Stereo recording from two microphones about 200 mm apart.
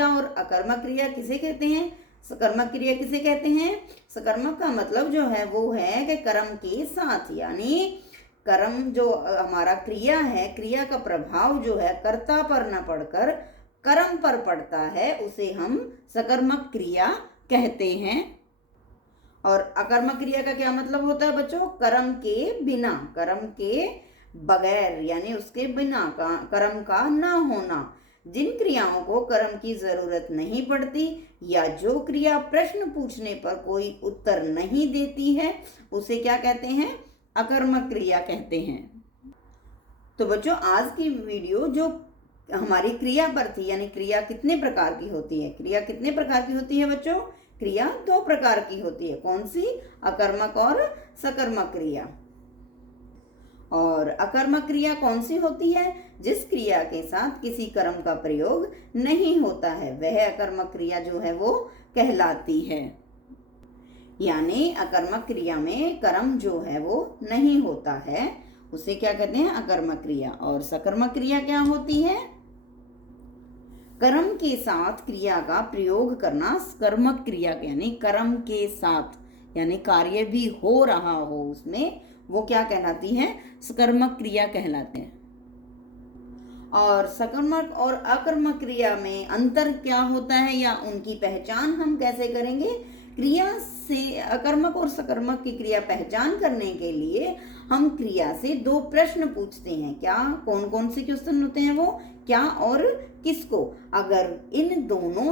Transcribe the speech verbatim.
और अकर्मक क्रिया किसे कहते हैं? सकर्मक क्रिया किसे कहते हैं? सकर्मक का मतलब जो है वो है कि कर्म के साथ, यानी कर्म जो हमारा क्रिया है, क्रिया का प्रभाव जो है कर्ता पर न पड़कर कर्म पर पड़ता है, उसे हम सकर्मक क्रिया कहते हैं। और अकर्मक क्रिया का क्या मतलब होता है बच्चों? कर्म के बिना, कर्म के बगैर, यानी उसके बिना का कर्म का ना होना। जिन क्रियाओं को कर्म की जरूरत नहीं पड़ती या जो क्रिया प्रश्न पूछने पर कोई उत्तर नहीं देती है, उसे क्या कहते हैं? अकर्मक क्रिया कहते हैं। तो बच्चों आज की वीडियो जो हमारी क्रिया पर थी, यानी क्रिया कितने प्रकार की होती है? क्रिया कितने प्रकार की होती है बच्चों? क्रिया दो प्रकार की होती है। कौन सी? अकर्मक और सकर्मक क्रिया। और अकर्मक क्रिया कौन सी होती है? जिस क्रिया के साथ किसी कर्म का प्रयोग नहीं होता है, वह अकर्मक क्रिया जो है वो कहलाती है। यानी अकर्मक क्रिया में कर्म जो है वो नहीं होता है, उसे क्या कहते हैं? अकर्मक क्रिया। और सकर्मक क्रिया क्या होती है? कर्म के साथ क्रिया का प्रयोग करना कर्मक क्रिया, यानी कर्म के साथ, यानी कार्य भी हो रहा हो उसमें, वो क्या कहलाती है? सकर्मक क्रिया कहलाते हैं। और सकर्मक और अकर्मक क्रिया में अंतर क्या होता है या उनकी पहचान हम कैसे करेंगे? क्रिया से अकर्मक और सकर्मक की क्रिया पहचान करने के लिए हम क्रिया से दो प्रश्न पूछते हैं। क्या? कौन कौन से क्वेश्चन होते हैं वो? क्या और किसको? अगर इन दोनों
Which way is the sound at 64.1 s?
60° left (ahead or behind).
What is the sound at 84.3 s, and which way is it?
A woman's voice, 55° left (ahead or behind).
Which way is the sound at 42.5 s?
55° left (ahead or behind).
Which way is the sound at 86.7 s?
55° left (ahead or behind).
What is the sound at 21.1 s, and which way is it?
A woman's voice, 55° left (ahead or behind).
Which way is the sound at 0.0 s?
55° left (ahead or behind).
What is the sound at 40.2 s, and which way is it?
A woman's voice, 55° left (ahead or behind).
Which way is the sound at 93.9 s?
55° left (ahead or behind).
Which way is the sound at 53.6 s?
55° left (ahead or behind).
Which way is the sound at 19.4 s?
60° left (ahead or behind).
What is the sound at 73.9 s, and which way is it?
A woman's voice, 55° left (ahead or behind).